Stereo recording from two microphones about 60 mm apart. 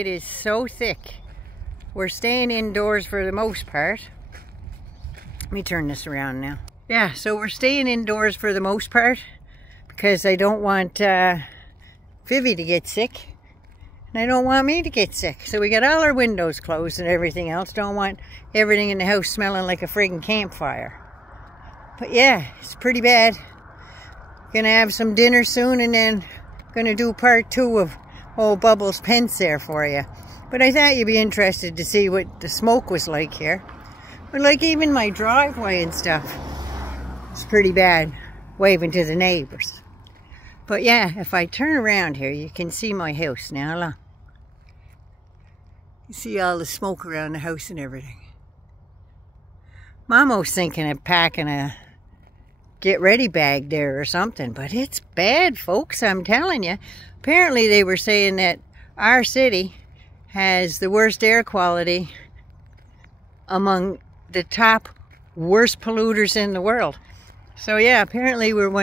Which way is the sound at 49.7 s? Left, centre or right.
Centre.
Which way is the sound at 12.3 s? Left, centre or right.
Left.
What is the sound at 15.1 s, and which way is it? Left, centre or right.
Speech, left.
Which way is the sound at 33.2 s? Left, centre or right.
Left.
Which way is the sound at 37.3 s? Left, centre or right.
Left.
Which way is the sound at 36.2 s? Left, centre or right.
Right.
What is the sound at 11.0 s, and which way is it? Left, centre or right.
Speech, left.